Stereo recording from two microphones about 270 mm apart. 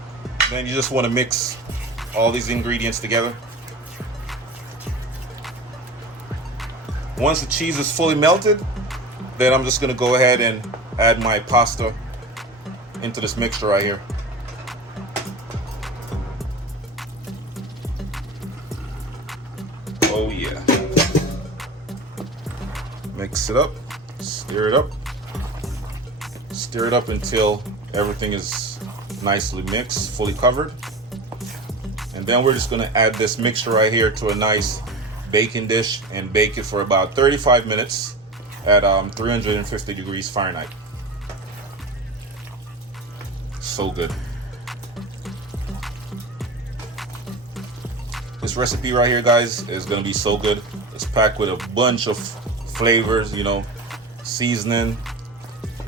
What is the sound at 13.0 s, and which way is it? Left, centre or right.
Speech, centre.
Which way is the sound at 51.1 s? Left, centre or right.
Centre.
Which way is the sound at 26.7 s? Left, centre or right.
Centre.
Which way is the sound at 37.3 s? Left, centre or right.
Centre.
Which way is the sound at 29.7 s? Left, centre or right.
Centre.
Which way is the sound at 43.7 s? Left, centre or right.
Centre.